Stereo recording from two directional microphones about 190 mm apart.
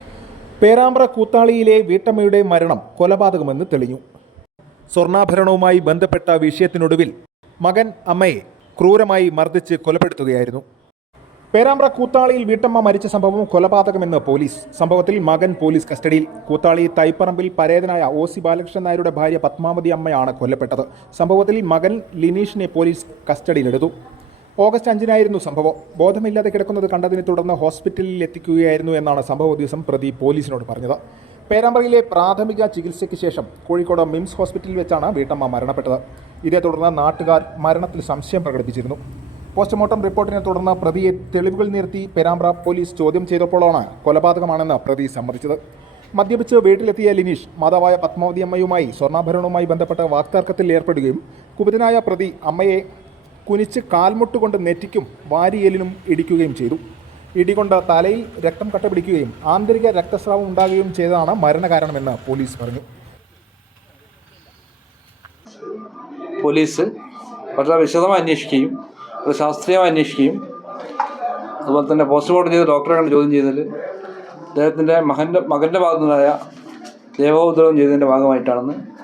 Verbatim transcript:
പേരാമ്പ്ര കൂത്താളിയിലെ വീട്ടമ്മയുടെ മരണം കൊലപാതകമെന്ന് തെളിഞ്ഞു. സ്വർണ്ണാഭരണവുമായി ബന്ധപ്പെട്ട വിഷയത്തിനൊടുവിൽ മകൻ അമ്മയെ ക്രൂരമായി മർദ്ദിച്ച് കൊലപ്പെടുത്തുകയായിരുന്നു. പേരാമ്പ്ര കൂത്താളിയിൽ വീട്ടമ്മ മരിച്ച സംഭവം കൊലപാതകമെന്ന് പോലീസ്. സംഭവത്തിൽ മകൻ പോലീസ് കസ്റ്റഡിയിൽ. കൂത്താളി തൈപ്പറമ്പിൽ പരേതനായ ഒ സി ബാലകൃഷ്ണൻ നായരുടെ ഭാര്യ പത്മാവതി അമ്മയാണ് കൊല്ലപ്പെട്ടത്. സംഭവത്തിൽ മകൻ ലിനീഷിനെ പോലീസ് കസ്റ്റഡിയിലെടുത്തു. ഓഗസ്റ്റ് അഞ്ചിനായിരുന്നു സംഭവം. ബോധമില്ലാതെ കിടക്കുന്നത് കണ്ടതിനെ തുടർന്ന് ഹോസ്പിറ്റലിൽ എത്തിക്കുകയായിരുന്നു എന്നാണ് സംഭവ ദിവസം പ്രതി പോലീസിനോട് പറഞ്ഞത്. പേരാമ്പ്രയിലെ പ്രാഥമിക ചികിത്സയ്ക്ക് ശേഷം കോഴിക്കോട് മിംസ് ഹോസ്പിറ്റലിൽ വെച്ചാണ് വീട്ടമ്മ മരണപ്പെട്ടത്. ഇതേ തുടർന്ന് നാട്ടുകാർ മരണത്തിൽ സംശയം പ്രകടിപ്പിച്ചിരുന്നു. പോസ്റ്റ്മോർട്ടം റിപ്പോർട്ടിനെ തുടർന്ന് പ്രതിയെ തെളിവുകൾ നിരത്തി പേരാമ്പ്ര പോലീസ് ചോദ്യം ചെയ്തപ്പോഴാണ് കൊലപാതകമാണെന്ന് പ്രതി സമ്മതിച്ചത്. മദ്യപിച്ച് വീട്ടിലെത്തിയ ലിനീഷ് മാതാവായ പത്മാവതി അമ്മയുമായി സ്വർണ്ണാഭരണവുമായി ബന്ധപ്പെട്ട വാക്തർക്കത്തിൽ ഏർപ്പെടുകയും കുപിതനായ പ്രതി അമ്മയെ കുനിച്ച് കാൽമുട്ടുകൊണ്ട് നെറ്റിക്കും വാരിയേലിനും ഇടിക്കുകയും ചെയ്തു. ഇടികൊണ്ട് തലയിൽ രക്തം കട്ടപിടിക്കുകയും ആന്തരിക രക്തസ്രാവം ഉണ്ടാകുകയും ചെയ്തതാണ് മരണകാരണമെന്ന് പോലീസ് പറഞ്ഞു. പോലീസ് വളരെ വിശദമായി അന്വേഷിക്കുകയും അത് ശാസ്ത്രീയമായി അന്വേഷിക്കുകയും അതുപോലെ തന്നെ പോസ്റ്റ്മോർട്ടം ചെയ്ത ഡോക്ടറെ കണ്ട് ചോദ്യം ചെയ്തതിൽ അദ്ദേഹത്തിൻ്റെ മകൻ്റെ മകൻ്റെ ഭാഗത്തുനിന്നായ ദേഹോപദ്രവം ചെയ്തതിൻ്റെ ഭാഗമായിട്ടാണെന്ന്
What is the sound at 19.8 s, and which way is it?
A man's voice, 35° right (ahead or behind).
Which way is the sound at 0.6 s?
35° right (ahead or behind).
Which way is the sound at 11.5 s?
30° right (ahead or behind).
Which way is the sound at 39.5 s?
20° right (ahead or behind).